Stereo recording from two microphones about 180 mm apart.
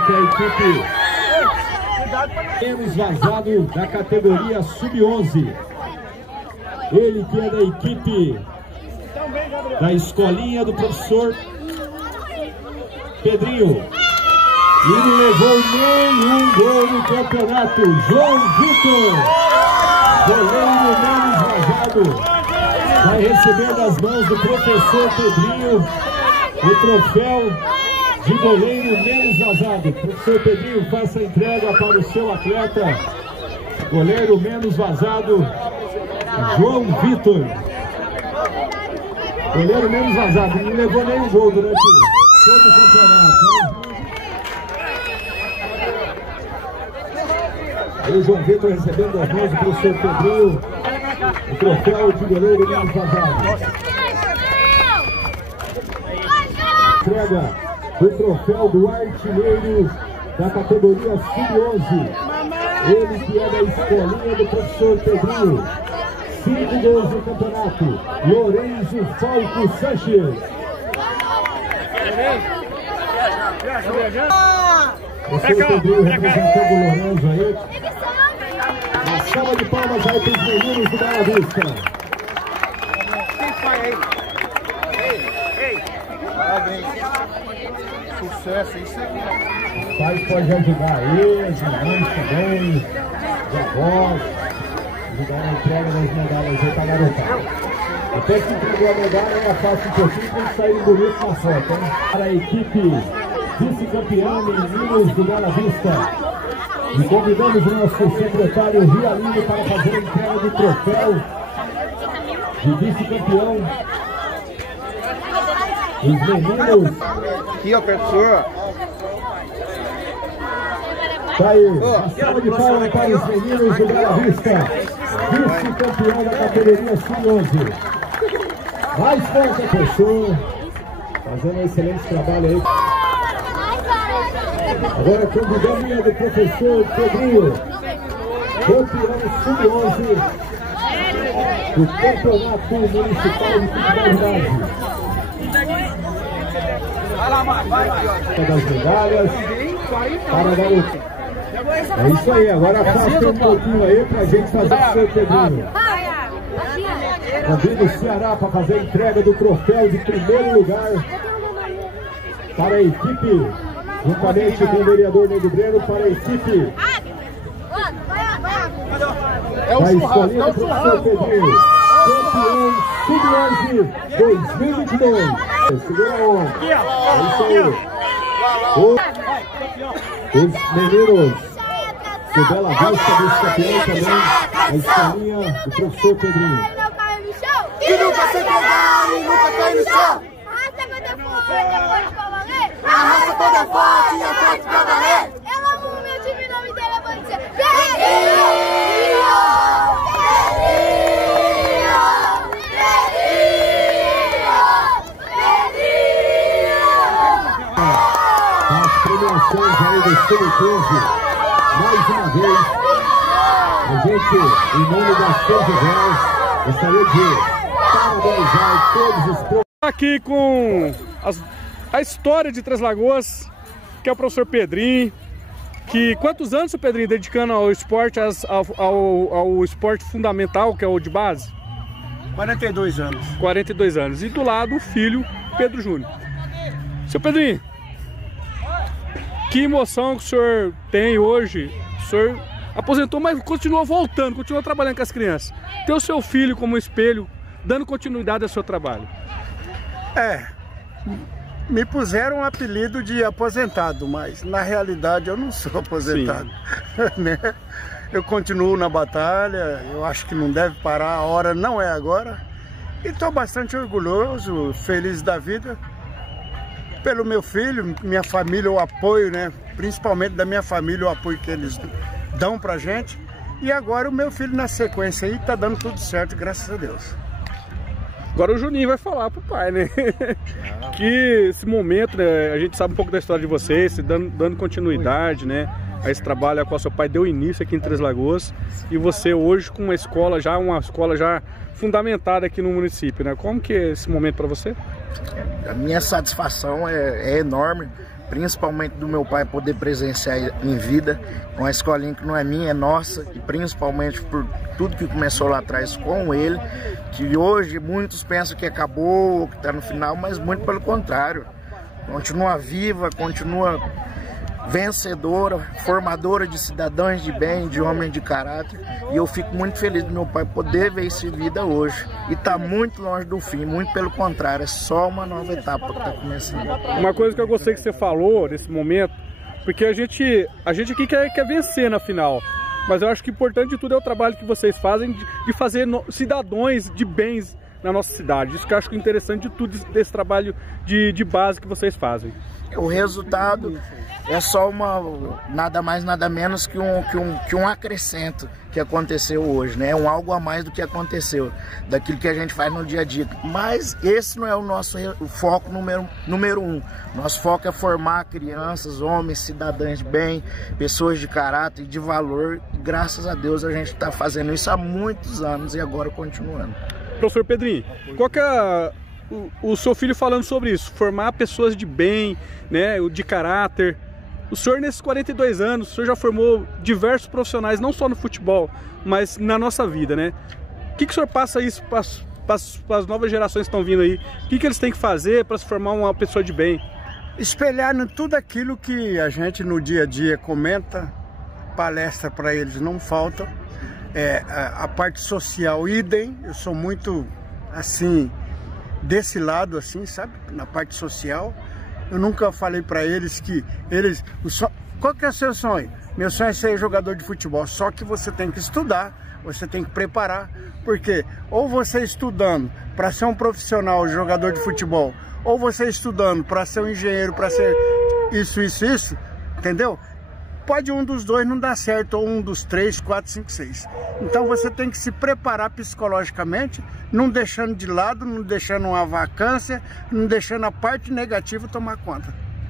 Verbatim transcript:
Temos vazado da categoria sub onze. Ele que é da equipe da escolinha do professor Pedrinho. E não levou nenhum gol no campeonato. João Vitor, goleiro menos vazado, vai receber das mãos do professor Pedrinho o troféu de goleiro menos vazado. Professor Pedrinho, faça a entrega para o seu atleta, goleiro menos vazado, João Vitor. Goleiro menos vazado, não levou nenhum gol durante todo o campeonato. Aí o João Vitor recebendo das mãos do professor Pedrinho o troféu de goleiro menos vazado. Entrega do troféu do artilheiro da categoria sub onze. Ele que é da escolinha do professor Pedrinho. Cinco gols no campeonato. Lorenzo Falco Sanches. Professor Pedrinho representando o Lorenzo aí. Uma salva de palmas aí para os meninos do Bela Vista. Quem faz aí? Ei, ei. Parabéns. Sucesso, isso aí. Os pais podem ajudar eles, os mães também, os avós, ajudar na entrega das medalhas aí para a garotada. Até que entregou a medalha, ela passa um pouquinho para eles saírem bonitos na foto, hein? Para a equipe vice-campeã Meninos do Bela Vista. E convidamos o nosso secretário Rialino para fazer a entrega do troféu de vice-campeão. Os meninos. Aqui, ó, professor. Tá aí, uma salva de palmas para os meninos do Bela Vista. Vice-campeão da categoria sub onze. Mais forte, professor. Fazendo um excelente trabalho aí. Agora convidamos o professor Pedrinho, campeão sub onze do Campeonato Municipal de Futebol de Base. Das medalhas para a garota. É isso aí, agora afasta um pouquinho aí pra gente fazer o seu Pedrinho. Convido o Ceará para fazer a entrega do troféu de primeiro lugar para a equipe, juntamente com o vereador Nego Breno, para a equipe da escolinha do professor Pedrinho, campeão sub onze dois mil e vinte e dois. Segura a onda. É isso aí. Os meninos do Bela Vista dos campeões também, a escolinha do professor Pedrinho. E nunca se entregar e nunca cai no chão. A raça toda é forte e é forte pra valer. Eu amo o meu time, o nome dele é Bandido. Pedrinho! As premiações aí do sub quinze, mais uma vez, a gente, em nome das Ferroviárias, gostaria de parabenizar todos os... Aqui com as, a história de Três Lagoas, que é o professor Pedrinho. Que quantos anos, seu Pedrinho, dedicando ao esporte, ao, ao, ao esporte fundamental, que é o de base? quarenta e dois anos. quarenta e dois anos. E do lado o filho, Pedro Júnior. Seu Pedrinho, que emoção que o senhor tem hoje? O senhor aposentou, mas continua voltando, continua trabalhando com as crianças. Ter o seu filho como espelho, dando continuidade ao seu trabalho. É, me puseram um apelido de aposentado, mas na realidade eu não sou aposentado. Né? Eu continuo na batalha, eu acho que não deve parar, a hora não é agora. E estou bastante orgulhoso, feliz da vida, pelo meu filho, minha família, o apoio, né? Principalmente da minha família, o apoio que eles dão pra gente. E agora o meu filho na sequência aí, tá dando tudo certo, graças a Deus. Agora o Juninho vai falar pro pai, né? Que esse momento, né, a gente sabe um pouco da história de vocês, dando, dando continuidade, né, a esse trabalho a qual seu pai deu início aqui em Três Lagoas. E você hoje com uma escola já, uma escola já fundamentada aqui no município, né? Como que é esse momento para você? A minha satisfação é, é enorme, principalmente do meu pai poder presenciar em vida uma escolinha que não é minha, é nossa, e principalmente por tudo que começou lá atrás com ele, que hoje muitos pensam que acabou, que está no final, mas muito pelo contrário, continua viva, continua vencedora, formadora de cidadãos de bem, de homens de caráter, e eu fico muito feliz do meu pai poder ver essa vida hoje, e está muito longe do fim, muito pelo contrário, é só uma nova etapa que está começando. Uma coisa que eu gostei que você falou nesse momento, porque a gente, a gente aqui quer, quer vencer na final, mas eu acho que o importante de tudo é o trabalho que vocês fazem de, de fazer no, cidadãos de bens na nossa cidade. Isso que eu acho interessante de tudo desse trabalho de, de base que vocês fazem. O resultado é só uma, nada mais, nada menos que um, que um, que um acrescento que aconteceu hoje, né? Um algo a mais do que aconteceu, daquilo que a gente faz no dia a dia. Mas esse não é o nosso o foco número, número um. Nosso foco é formar crianças, homens, cidadãos de bem, pessoas de caráter e de valor. E graças a Deus a gente está fazendo isso há muitos anos e agora continuando. Professor Pedrinho, qual que é o, o seu filho falando sobre isso? Formar pessoas de bem, né, de caráter. O senhor, nesses quarenta e dois anos, o senhor já formou diversos profissionais, não só no futebol, mas na nossa vida, né? O que, que o senhor passa isso para as novas gerações que estão vindo aí? O que, que eles têm que fazer para se formar uma pessoa de bem? Espelhar em tudo aquilo que a gente no dia a dia comenta, palestra para eles não falta. É, a, a parte social, idem, eu sou muito, assim, desse lado, assim, sabe? Na parte social. Eu nunca falei para eles que eles... O so... Qual que é o seu sonho? Meu sonho é ser jogador de futebol. Só que você tem que estudar, você tem que preparar. Porque ou você estudando para ser um profissional jogador de futebol, ou você estudando para ser um engenheiro, para ser isso, isso, isso, entendeu? Pode um dos dois não dar certo, ou um dos três, quatro, cinco, seis. Então você tem que se preparar psicologicamente, não deixando de lado, não deixando uma vacância, não deixando a parte negativa tomar conta.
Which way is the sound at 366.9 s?
10° right (ahead or behind).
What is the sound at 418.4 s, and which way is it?
Speech, 25° left (ahead or behind).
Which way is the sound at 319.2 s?
25° left (ahead or behind).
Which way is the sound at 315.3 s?
10° left (ahead or behind).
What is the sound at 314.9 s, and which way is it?
Speech, 30° left (ahead or behind).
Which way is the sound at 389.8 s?
25° left (ahead or behind).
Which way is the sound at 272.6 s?
5° left (ahead or behind).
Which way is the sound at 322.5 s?
10° left (ahead or behind).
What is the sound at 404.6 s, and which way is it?
Speech, 5° left (ahead or behind).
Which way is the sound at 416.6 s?
25° left (ahead or behind).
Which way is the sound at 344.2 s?
30° left (ahead or behind).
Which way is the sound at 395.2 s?
25° left (ahead or behind).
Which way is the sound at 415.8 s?
10° left (ahead or behind).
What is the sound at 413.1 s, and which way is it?
Speech, 25° left (ahead or behind).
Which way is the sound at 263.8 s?
5° left (ahead or behind).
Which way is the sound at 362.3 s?
15° left (ahead or behind).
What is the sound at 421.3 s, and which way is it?
Speech, 5° left (ahead or behind).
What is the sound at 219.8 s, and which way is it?
Speech, 5° left (ahead or behind).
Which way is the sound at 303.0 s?
25° left (ahead or behind).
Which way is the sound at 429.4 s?
25° left (ahead or behind).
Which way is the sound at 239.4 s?
Centre (ahead or behind).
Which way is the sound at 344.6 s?
15° left (ahead or behind).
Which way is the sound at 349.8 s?
10° left (ahead or behind).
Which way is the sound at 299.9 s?
30° left (ahead or behind).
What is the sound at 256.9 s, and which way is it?
Speech, 10° left (ahead or behind).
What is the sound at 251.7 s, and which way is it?
Speech, 5° left (ahead or behind).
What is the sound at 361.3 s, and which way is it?
Speech, 5° left (ahead or behind).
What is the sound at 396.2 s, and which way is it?
Speech, 20° left (ahead or behind).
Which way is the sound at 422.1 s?
20° left (ahead or behind).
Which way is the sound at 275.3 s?
5° left (ahead or behind).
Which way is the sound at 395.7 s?
5° left (ahead or behind).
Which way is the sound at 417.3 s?
5° left (ahead or behind).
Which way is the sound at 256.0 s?
5° right (ahead or behind).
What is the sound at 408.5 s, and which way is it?
Speech, 25° left (ahead or behind).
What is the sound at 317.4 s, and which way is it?
Speech, 25° left (ahead or behind).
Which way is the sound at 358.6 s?
20° left (ahead or behind).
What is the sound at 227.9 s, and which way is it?
Speech, 5° right (ahead or behind).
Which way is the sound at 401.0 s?
25° left (ahead or behind).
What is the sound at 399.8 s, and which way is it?
Speech, 25° left (ahead or behind).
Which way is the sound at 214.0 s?
5° left (ahead or behind).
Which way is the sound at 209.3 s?
5° left (ahead or behind).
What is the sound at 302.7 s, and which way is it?
Speech, 5° left (ahead or behind).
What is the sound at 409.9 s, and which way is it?
Speech, 5° left (ahead or behind).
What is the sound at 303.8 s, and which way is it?
Speech, 10° left (ahead or behind).